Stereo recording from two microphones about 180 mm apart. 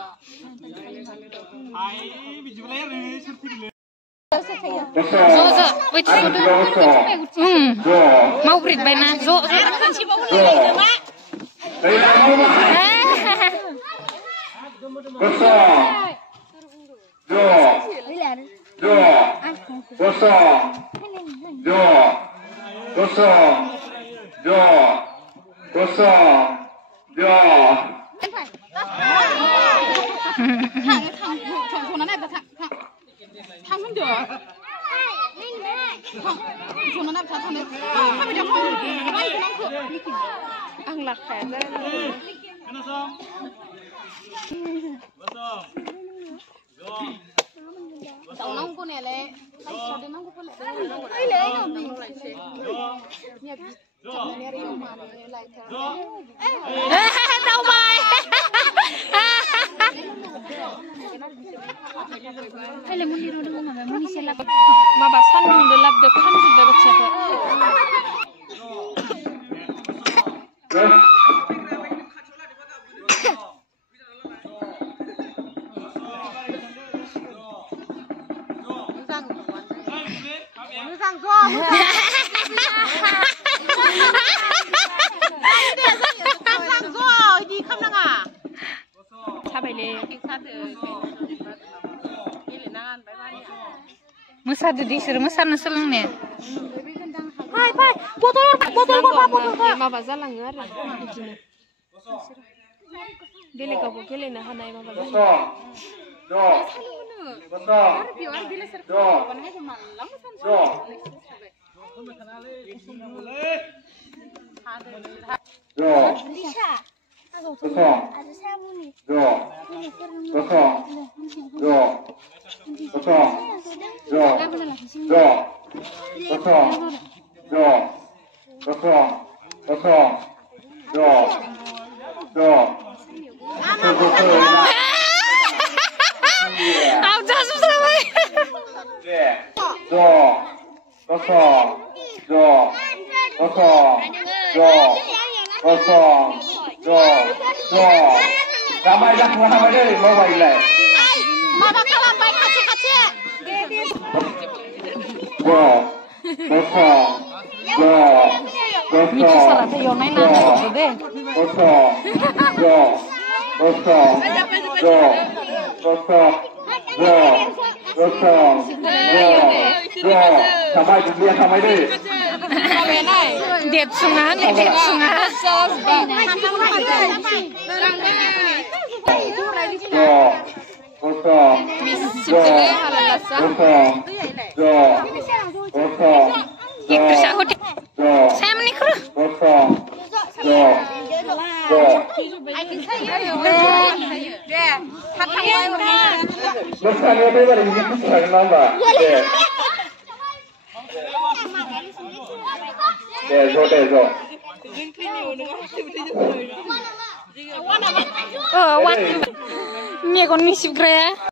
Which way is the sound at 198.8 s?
40° left (ahead or behind).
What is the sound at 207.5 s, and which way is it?
Snicker, 40° left (ahead or behind).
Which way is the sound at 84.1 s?
5° right (ahead or behind).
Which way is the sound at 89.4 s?
40° right (ahead or behind).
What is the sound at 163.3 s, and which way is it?
Speech, 45° right (ahead or behind).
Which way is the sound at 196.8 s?
55° right (ahead or behind).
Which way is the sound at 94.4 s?
10° right (ahead or behind).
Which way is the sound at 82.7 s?
20° right (ahead or behind).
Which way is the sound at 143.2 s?
55° right (ahead or behind).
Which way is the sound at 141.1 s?
60° right (ahead or behind).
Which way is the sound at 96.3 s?
40° right (ahead or behind).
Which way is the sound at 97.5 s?
15° right (ahead or behind).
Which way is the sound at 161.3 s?
55° right (ahead or behind).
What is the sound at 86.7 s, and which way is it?
Music, 20° right (ahead or behind).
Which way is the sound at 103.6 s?
40° right (ahead or behind).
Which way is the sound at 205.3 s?
40° right (ahead or behind).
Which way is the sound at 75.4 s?
55° right (ahead or behind).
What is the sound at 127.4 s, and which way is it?
A man's voice, 60° right (ahead or behind).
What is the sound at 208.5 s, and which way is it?
A child's voice, 10° left (ahead or behind).